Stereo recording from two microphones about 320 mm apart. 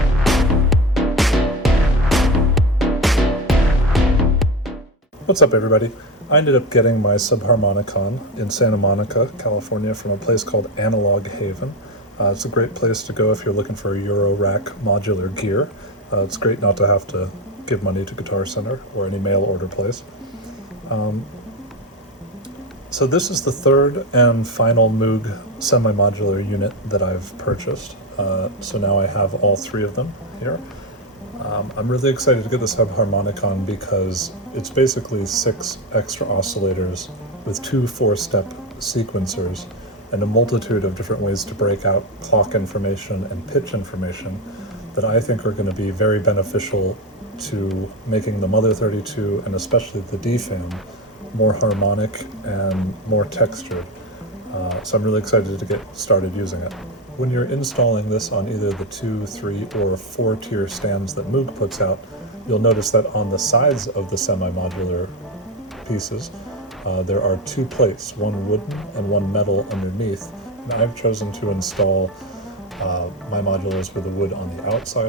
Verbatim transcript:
What's up, everybody? I ended up getting my Subharmonicon in Santa Monica, California, from a place called Analog Haven. Uh, it's a great place to go if you're looking for Eurorack modular gear. Uh, it's great not to have to give money to Guitar Center or any mail order place. Um, so this is the third and final Moog semi-modular unit that I've purchased. Uh, so now I have all three of them here. Um, I'm really excited to get the Subharmonicon because it's basically six extra oscillators with two four-step sequencers and a multitude of different ways to break out clock information and pitch information that I think are going to be very beneficial to making the Mother thirty-two and especially the D FAM more harmonic and more textured. Uh, so I'm really excited to get started using it. When you're installing this on either the two, three, or four tier stands that Moog puts out, you'll notice that on the sides of the semi-modular pieces, uh, there are two plates, one wooden and one metal underneath. And I've chosen to install uh, my modulars with the wood on the outside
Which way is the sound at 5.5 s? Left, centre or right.
Left.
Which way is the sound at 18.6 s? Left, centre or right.
Left.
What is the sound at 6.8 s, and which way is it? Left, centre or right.
Speech, left.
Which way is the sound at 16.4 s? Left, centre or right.
Left.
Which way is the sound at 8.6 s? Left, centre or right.
Left.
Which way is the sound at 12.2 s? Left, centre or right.
Left.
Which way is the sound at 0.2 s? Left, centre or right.
Centre.